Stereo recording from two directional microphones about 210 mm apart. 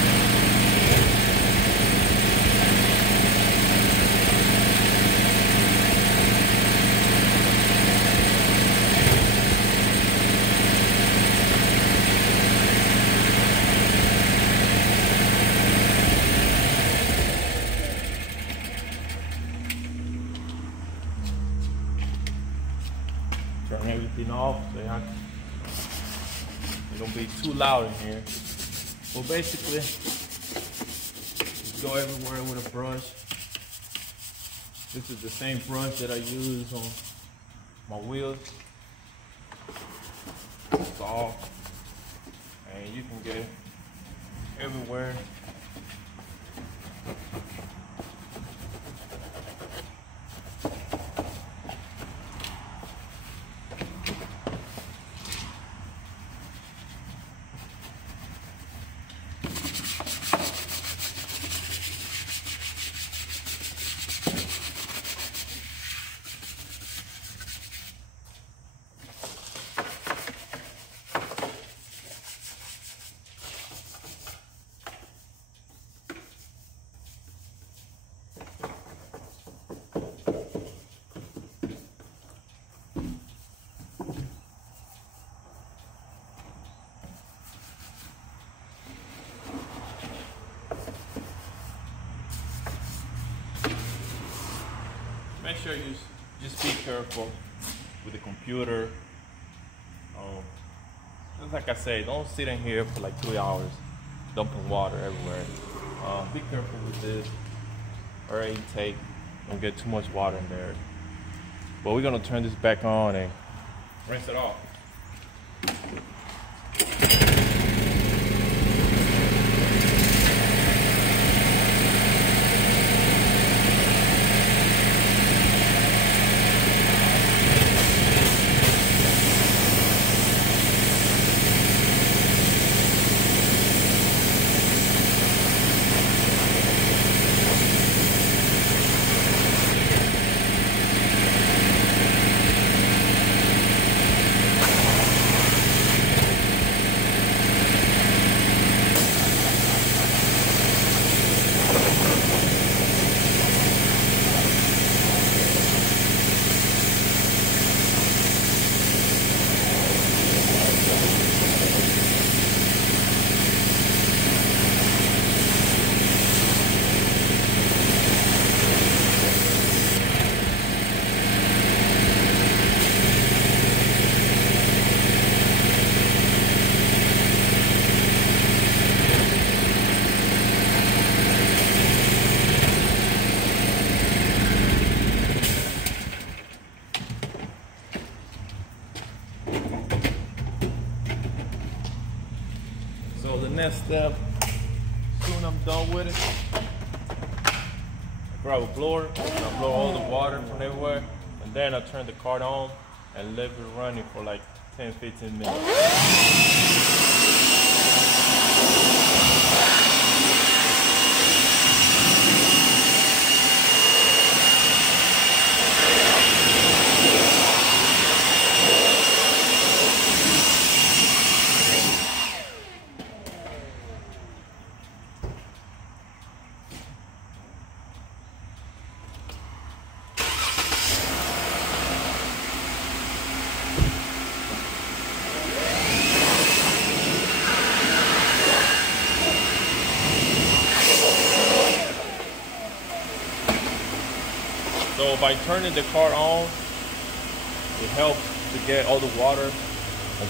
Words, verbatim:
Turn everything off so y'all it don't be too loud in here. Well, basically, just go everywhere with a brush. This is the same brush that I use on my wheels. Soft, and you can get everywhere. Make sure you just be careful with the computer. Oh, just like I say, don't sit in here for like three hours dumping water everywhere. Uh, be careful with this or intake. Don't get too much water in there. But we're gonna turn this back on and rinse it off. So the next step, soon I'm done with it, I grab a blower and I blow all the water from everywhere, and then I turn the cart on and leave it running for like ten to fifteen minutes. So by turning the car on, it helps to get all the water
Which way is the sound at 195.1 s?
5° right (ahead or behind).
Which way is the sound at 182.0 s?
50° left (ahead or behind).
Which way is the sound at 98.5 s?
5° left (ahead or behind).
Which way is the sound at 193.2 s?
50° left (ahead or behind).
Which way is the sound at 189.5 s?
50° left (ahead or behind).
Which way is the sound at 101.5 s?
5° left (ahead or behind).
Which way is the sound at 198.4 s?
10° right (ahead or behind).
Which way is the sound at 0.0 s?
50° left (ahead or behind).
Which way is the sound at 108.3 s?
5° right (ahead or behind).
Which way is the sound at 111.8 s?
5° left (ahead or behind).